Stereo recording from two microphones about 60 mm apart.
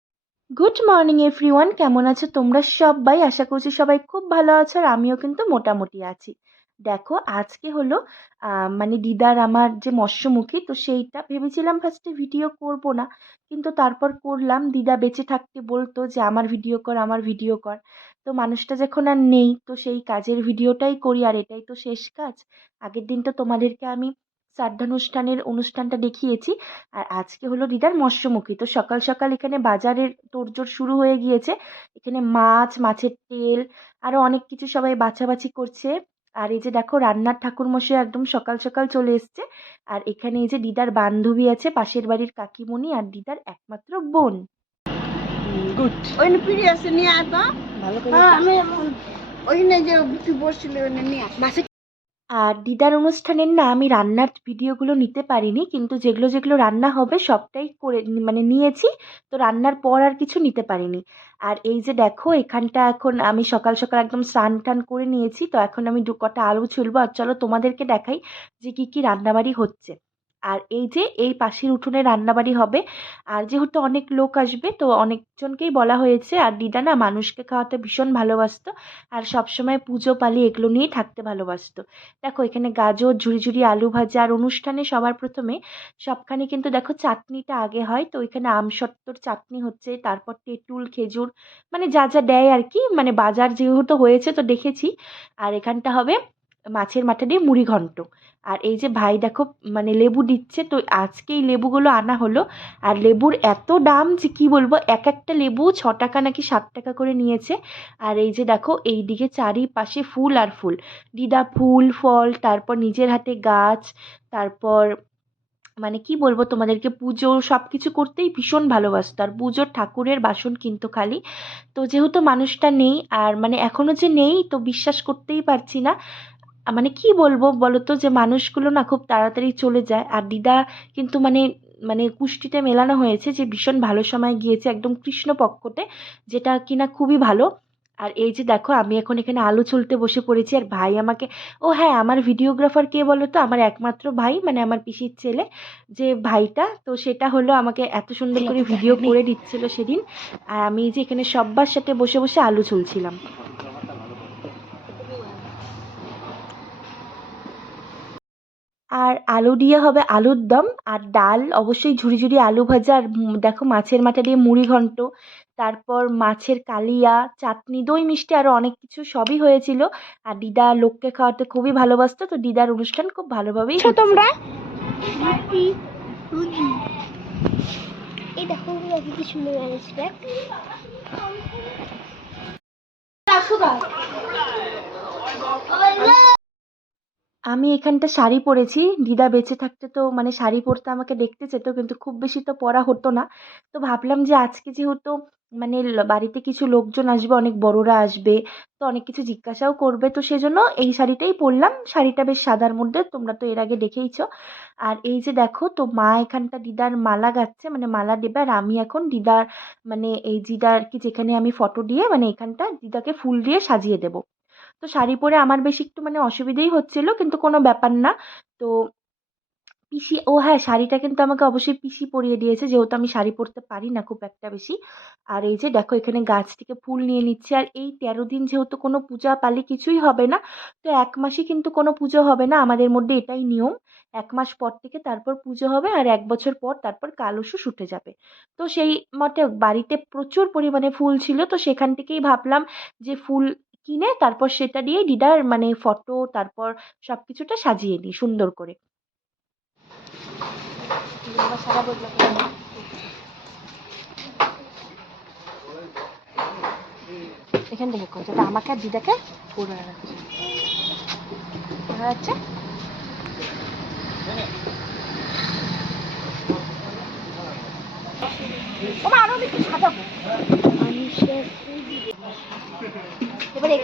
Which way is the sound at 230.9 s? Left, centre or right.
Right.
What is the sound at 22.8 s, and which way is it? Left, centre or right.
A woman's voice, right.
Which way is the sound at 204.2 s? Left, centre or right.
Right.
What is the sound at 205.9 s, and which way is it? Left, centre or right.
Speech, right.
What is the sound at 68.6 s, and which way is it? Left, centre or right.
A woman's voice, right.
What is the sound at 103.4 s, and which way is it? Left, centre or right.
Speech, right.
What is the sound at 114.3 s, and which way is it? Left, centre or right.
Speech, right.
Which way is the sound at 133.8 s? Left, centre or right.
Right.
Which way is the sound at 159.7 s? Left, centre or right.
Right.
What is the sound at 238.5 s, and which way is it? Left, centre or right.
Speech, right.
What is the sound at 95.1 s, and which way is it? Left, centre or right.
A woman's voice, centre.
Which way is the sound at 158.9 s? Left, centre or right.
Right.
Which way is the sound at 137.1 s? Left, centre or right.
Right.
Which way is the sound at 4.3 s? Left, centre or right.
Right.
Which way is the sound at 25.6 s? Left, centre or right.
Right.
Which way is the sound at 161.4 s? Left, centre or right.
Right.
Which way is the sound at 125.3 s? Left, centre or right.
Right.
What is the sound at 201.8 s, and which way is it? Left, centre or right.
A woman's voice, right.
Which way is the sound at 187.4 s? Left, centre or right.
Right.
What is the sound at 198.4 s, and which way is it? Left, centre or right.
A woman's voice, right.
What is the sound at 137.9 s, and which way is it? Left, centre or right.
Speech, right.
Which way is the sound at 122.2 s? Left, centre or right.
Right.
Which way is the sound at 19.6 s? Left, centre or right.
Right.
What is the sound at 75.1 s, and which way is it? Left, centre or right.
A woman's voice, right.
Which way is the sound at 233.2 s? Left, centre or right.
Right.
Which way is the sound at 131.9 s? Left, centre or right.
Right.